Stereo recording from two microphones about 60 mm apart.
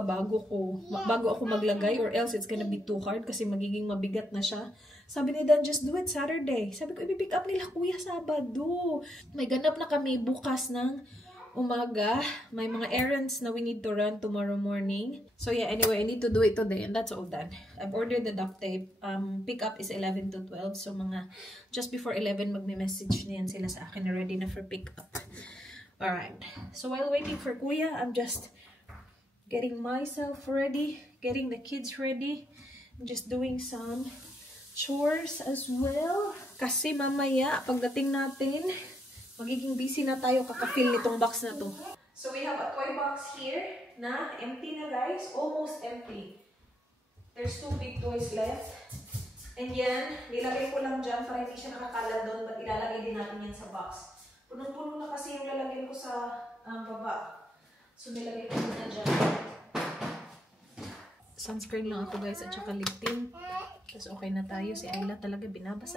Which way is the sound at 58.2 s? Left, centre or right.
Centre.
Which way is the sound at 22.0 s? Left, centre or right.
Centre.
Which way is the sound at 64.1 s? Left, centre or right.
Centre.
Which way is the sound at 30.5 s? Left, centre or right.
Centre.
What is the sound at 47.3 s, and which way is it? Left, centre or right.
A man's voice, centre.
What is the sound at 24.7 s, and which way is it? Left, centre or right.
A woman's voice, centre.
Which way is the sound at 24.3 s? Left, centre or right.
Centre.